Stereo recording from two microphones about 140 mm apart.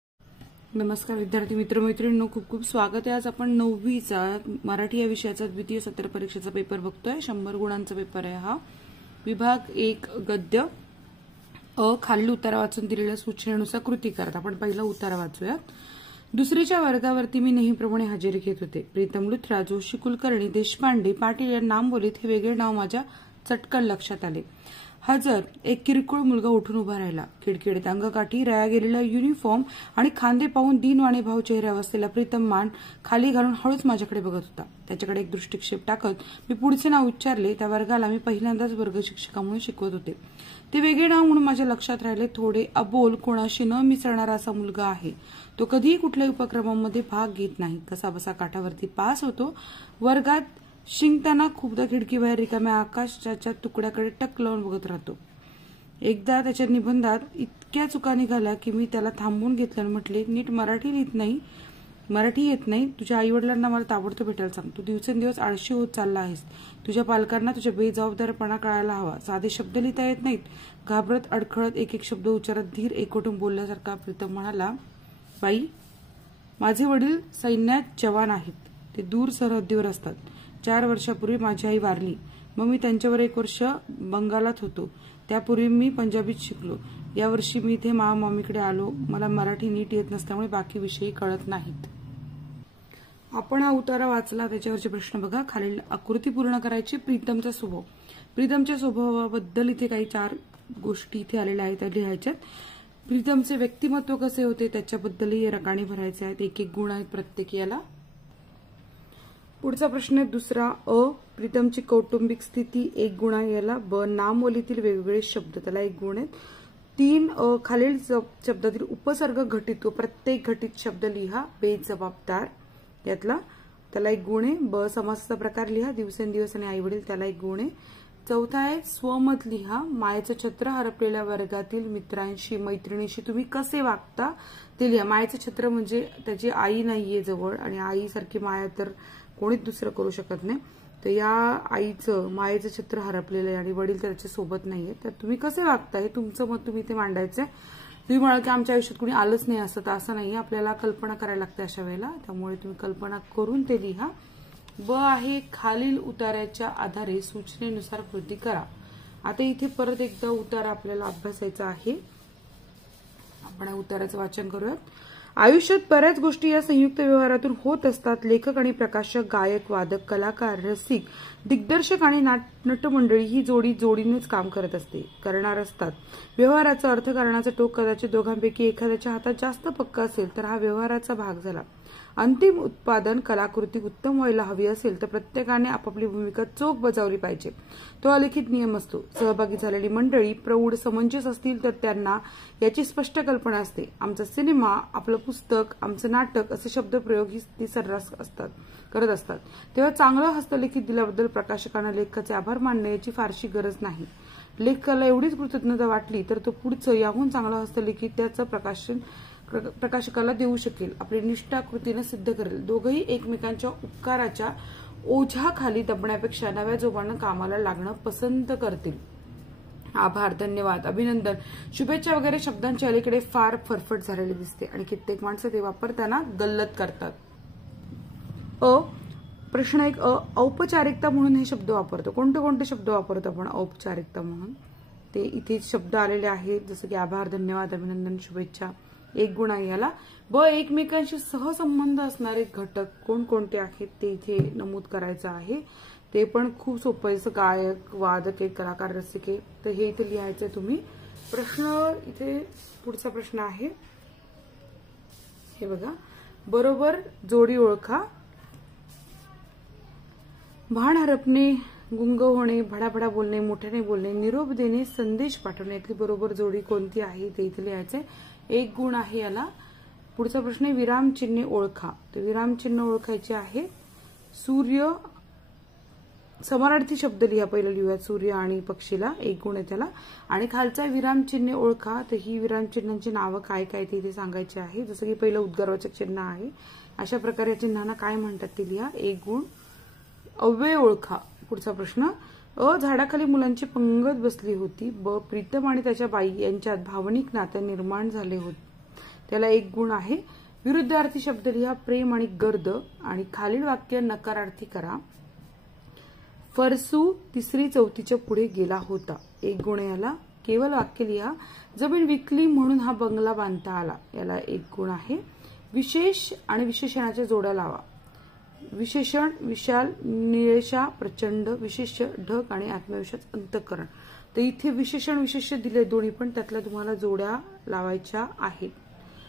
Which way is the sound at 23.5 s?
30° right (ahead or behind).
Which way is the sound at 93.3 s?
30° right (ahead or behind).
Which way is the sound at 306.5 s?
30° right (ahead or behind).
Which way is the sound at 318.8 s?
25° right (ahead or behind).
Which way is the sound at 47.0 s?
40° right (ahead or behind).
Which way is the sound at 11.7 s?
40° right (ahead or behind).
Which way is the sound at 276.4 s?
25° right (ahead or behind).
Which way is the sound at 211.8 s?
30° right (ahead or behind).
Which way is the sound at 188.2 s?
35° right (ahead or behind).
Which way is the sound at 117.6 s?
30° right (ahead or behind).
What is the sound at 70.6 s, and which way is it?
Speech, 40° right (ahead or behind).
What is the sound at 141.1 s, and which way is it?
A woman's voice, 25° right (ahead or behind).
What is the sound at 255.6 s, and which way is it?
A woman's voice, 25° right (ahead or behind).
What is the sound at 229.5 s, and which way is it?
A woman's voice, 30° right (ahead or behind).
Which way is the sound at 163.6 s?
30° right (ahead or behind).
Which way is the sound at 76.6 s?
45° right (ahead or behind).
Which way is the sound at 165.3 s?
30° right (ahead or behind).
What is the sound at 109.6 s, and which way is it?
Speech, 35° right (ahead or behind).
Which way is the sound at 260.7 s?
30° right (ahead or behind).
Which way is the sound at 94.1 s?
35° right (ahead or behind).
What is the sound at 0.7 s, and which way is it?
Speech, 40° right (ahead or behind).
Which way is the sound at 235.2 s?
30° right (ahead or behind).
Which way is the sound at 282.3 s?
30° right (ahead or behind).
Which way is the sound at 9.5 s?
30° right (ahead or behind).